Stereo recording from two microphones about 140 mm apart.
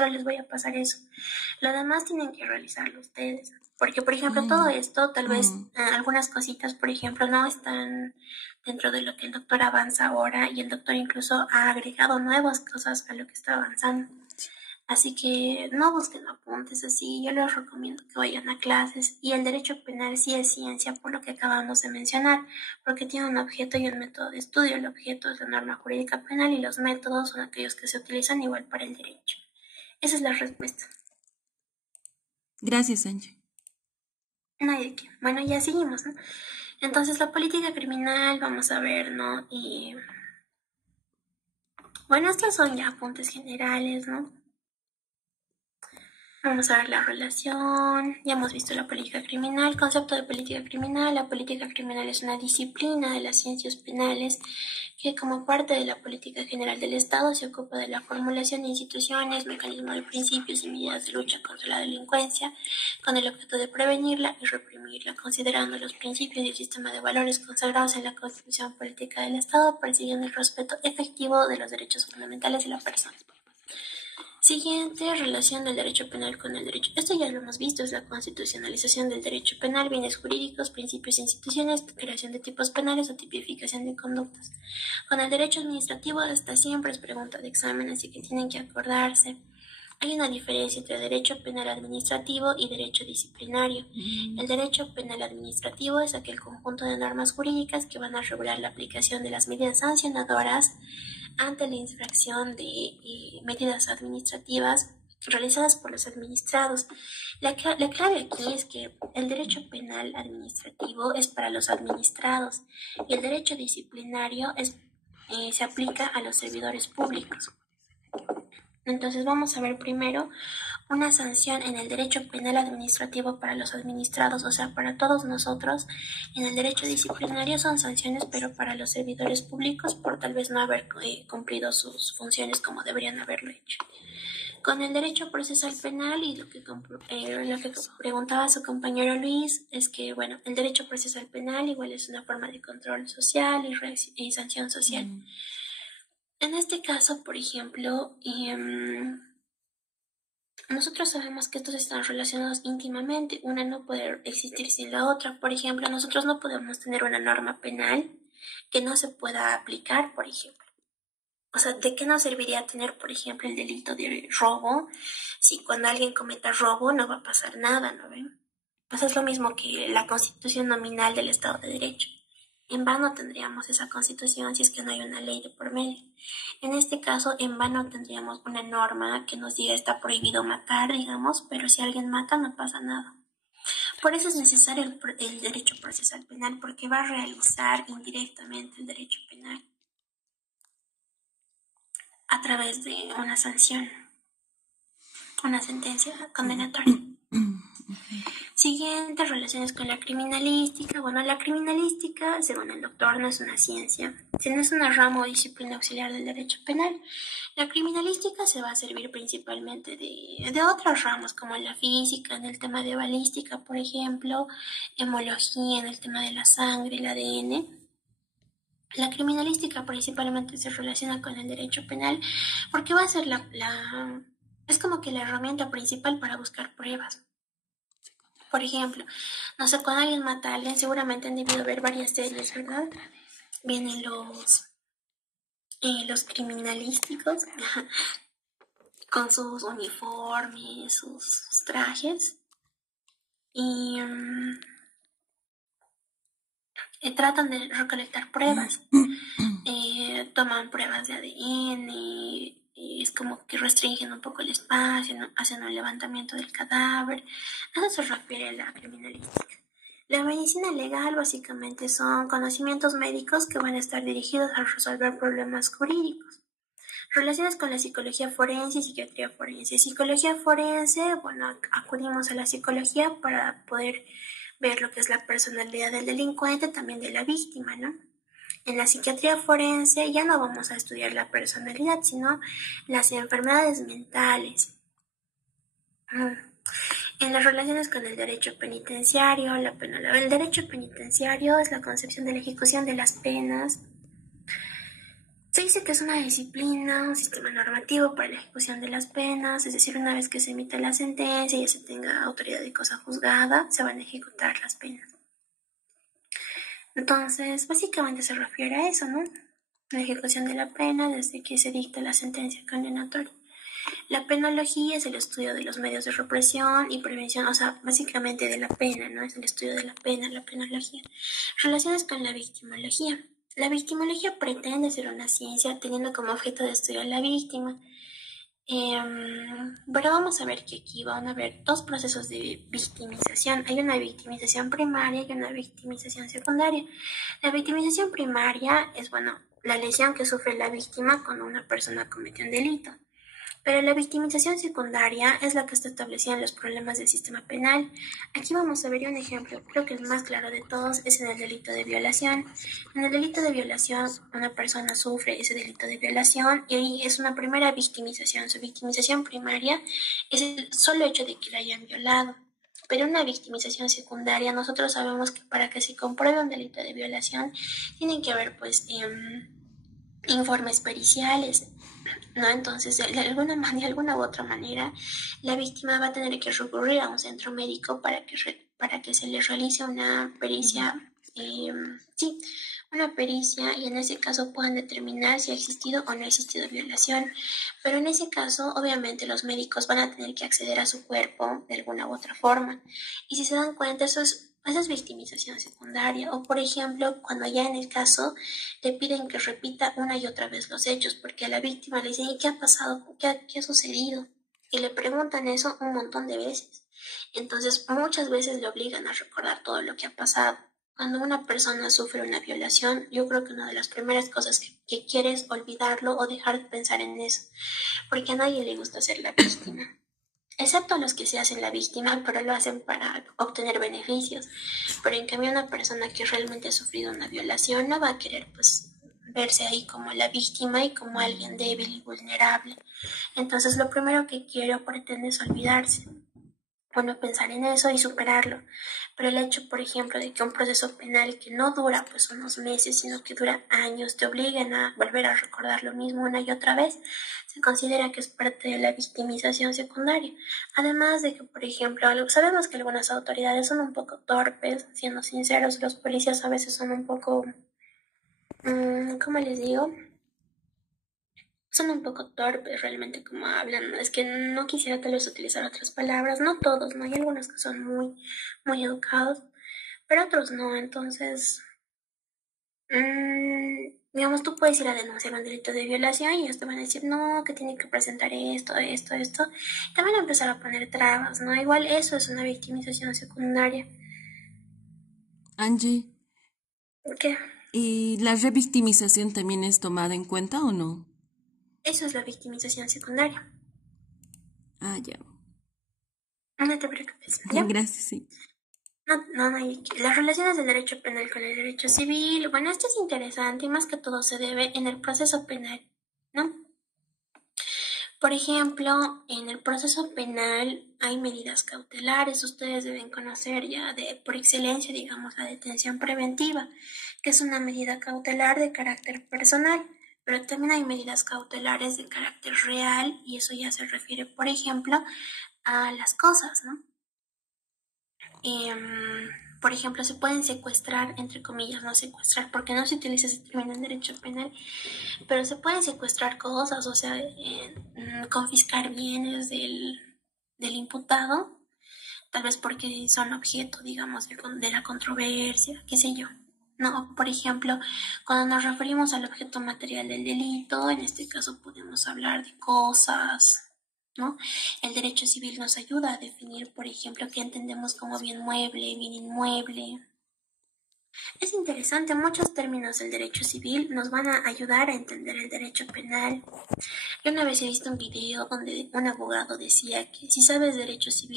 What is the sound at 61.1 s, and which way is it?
Speech, 40° right (ahead or behind).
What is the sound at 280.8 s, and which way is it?
Speech, 60° right (ahead or behind).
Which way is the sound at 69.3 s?
10° right (ahead or behind).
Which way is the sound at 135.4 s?
35° right (ahead or behind).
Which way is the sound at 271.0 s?
15° right (ahead or behind).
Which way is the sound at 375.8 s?
25° right (ahead or behind).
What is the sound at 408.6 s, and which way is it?
Speech, 10° right (ahead or behind).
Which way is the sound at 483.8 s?
55° right (ahead or behind).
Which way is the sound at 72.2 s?
40° right (ahead or behind).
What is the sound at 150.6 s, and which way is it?
Speech, 35° right (ahead or behind).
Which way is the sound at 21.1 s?
20° right (ahead or behind).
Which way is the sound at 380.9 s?
5° right (ahead or behind).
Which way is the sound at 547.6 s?
35° right (ahead or behind).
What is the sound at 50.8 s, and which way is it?
Speech, 35° right (ahead or behind).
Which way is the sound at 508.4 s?
35° right (ahead or behind).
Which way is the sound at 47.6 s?
40° right (ahead or behind).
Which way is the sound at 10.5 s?
10° right (ahead or behind).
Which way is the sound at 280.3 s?
20° right (ahead or behind).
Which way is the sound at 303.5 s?
20° right (ahead or behind).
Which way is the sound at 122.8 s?
30° right (ahead or behind).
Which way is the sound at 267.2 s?
20° right (ahead or behind).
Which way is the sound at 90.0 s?
35° right (ahead or behind).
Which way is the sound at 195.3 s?
40° right (ahead or behind).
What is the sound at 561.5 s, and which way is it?
A woman's voice, 35° right (ahead or behind).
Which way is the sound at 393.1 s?
Centre (ahead or behind).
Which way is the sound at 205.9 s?
40° right (ahead or behind).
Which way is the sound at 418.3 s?
5° right (ahead or behind).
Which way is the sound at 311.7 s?
20° right (ahead or behind).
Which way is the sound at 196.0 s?
25° right (ahead or behind).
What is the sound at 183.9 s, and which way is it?
Speech, 10° right (ahead or behind).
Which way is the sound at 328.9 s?
40° right (ahead or behind).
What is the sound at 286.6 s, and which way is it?
Beatboxing, 20° right (ahead or behind).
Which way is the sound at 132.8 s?
35° right (ahead or behind).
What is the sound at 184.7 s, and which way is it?
Speech, 30° right (ahead or behind).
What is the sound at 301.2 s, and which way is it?
Speech, 65° right (ahead or behind).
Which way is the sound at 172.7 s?
35° right (ahead or behind).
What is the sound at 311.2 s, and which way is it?
Speech, 60° right (ahead or behind).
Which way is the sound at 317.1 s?
20° right (ahead or behind).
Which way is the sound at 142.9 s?
35° right (ahead or behind).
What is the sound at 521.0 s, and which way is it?
Speech, 35° right (ahead or behind).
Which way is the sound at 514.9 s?
35° right (ahead or behind).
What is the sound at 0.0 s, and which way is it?
Speech, 20° right (ahead or behind).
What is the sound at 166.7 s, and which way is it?
A woman's voice, 30° right (ahead or behind).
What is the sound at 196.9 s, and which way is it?
Throat clearing, 15° right (ahead or behind).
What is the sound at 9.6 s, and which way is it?
Speech, 30° right (ahead or behind).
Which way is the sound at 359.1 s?
10° right (ahead or behind).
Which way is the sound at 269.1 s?
60° right (ahead or behind).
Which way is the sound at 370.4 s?
10° right (ahead or behind).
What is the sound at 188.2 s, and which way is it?
Speech, 40° right (ahead or behind).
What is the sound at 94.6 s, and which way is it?
A woman's voice, 35° right (ahead or behind).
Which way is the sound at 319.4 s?
55° right (ahead or behind).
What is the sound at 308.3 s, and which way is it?
Speech, 60° right (ahead or behind).